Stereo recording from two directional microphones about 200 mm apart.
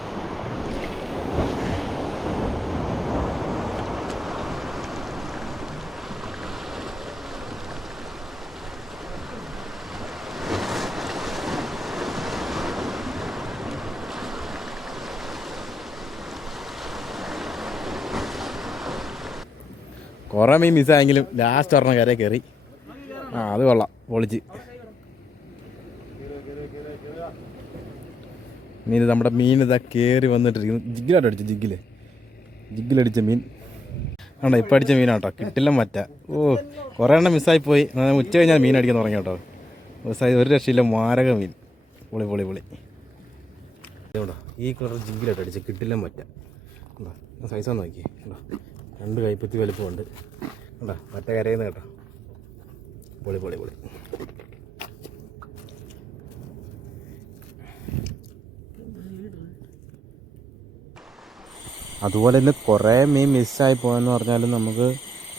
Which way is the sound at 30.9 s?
30° right (ahead or behind).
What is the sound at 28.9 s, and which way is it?
Speech, 5° left (ahead or behind).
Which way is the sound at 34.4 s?
5° left (ahead or behind).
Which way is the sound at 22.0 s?
90° left.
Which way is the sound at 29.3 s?
25° left (ahead or behind).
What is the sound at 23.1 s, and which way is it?
A man's voice, 5° left (ahead or behind).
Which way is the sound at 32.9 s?
20° right (ahead or behind).